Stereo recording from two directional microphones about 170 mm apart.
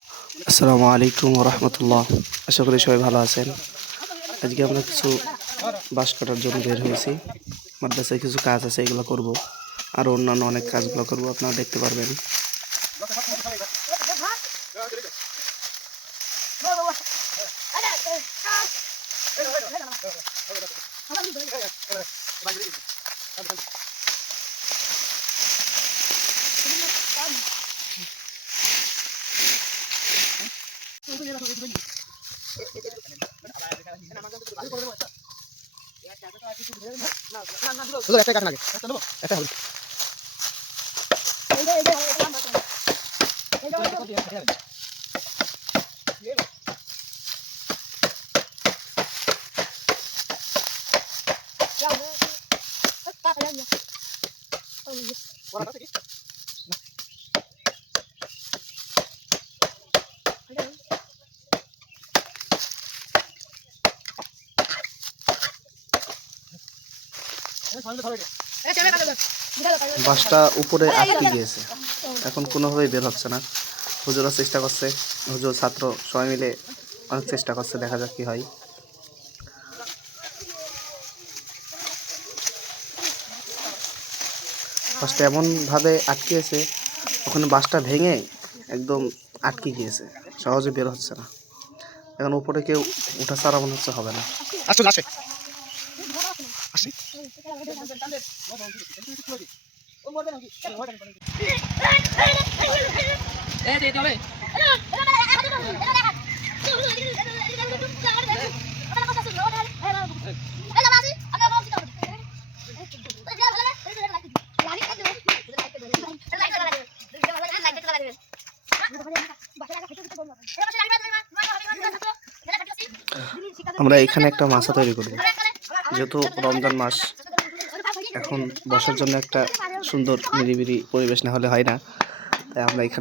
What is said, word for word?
আসসালামু আলাইকুম ওয়া রাহমাতুল্লাহ। আশা করি সবাই ভালো আছেন। আজকে আমরা কিছু বাঁশ কাটার জন্য বের হয়েছি। মাদ্রাসায় কিছু কাজ আছে, এগুলো করব, আর অন্যান্য অনেক কাজগুলো করব, আপনারা দেখতে পারবেন। একটা কাজ লাগে একটা হবে বাঁশটা উপরে আটকে গিয়েছে, এখন কোনোভাবেই বের হচ্ছে না। হুজুরও চেষ্টা করছে, হুজুর ছাত্র সবাই মিলে অনেক চেষ্টা করছে, দেখা যাক কি হয়। বাঁশটা এমনভাবে আটকেছে, ওখানে বাঁশটা ভেঙে একদম আটকে গিয়েছে, সহজে বের হচ্ছে না। এখন উপরে কেউ উঠা ছাড়া মনে হচ্ছে হবে না। আমরা এখানে একটা মাছা তৈরি করব, যেহেতু রমজান মাস, এখন বসার জন্য একটা সুন্দর নিরিবিলি পরিবেশ না হলে হয় না, তাই আমরা এখানে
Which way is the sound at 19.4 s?
35° right (ahead or behind).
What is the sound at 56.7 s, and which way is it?
Chop, 5° right (ahead or behind).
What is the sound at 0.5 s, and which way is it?
Speech, 70° right (ahead or behind).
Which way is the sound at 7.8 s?
60° right (ahead or behind).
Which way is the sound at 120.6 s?
50° right (ahead or behind).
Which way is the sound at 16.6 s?
5° right (ahead or behind).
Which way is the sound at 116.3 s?
55° right (ahead or behind).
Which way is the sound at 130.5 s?
50° right (ahead or behind).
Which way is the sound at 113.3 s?
35° right (ahead or behind).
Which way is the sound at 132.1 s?
30° right (ahead or behind).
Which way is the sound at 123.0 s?
50° right (ahead or behind).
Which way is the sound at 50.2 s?
20° right (ahead or behind).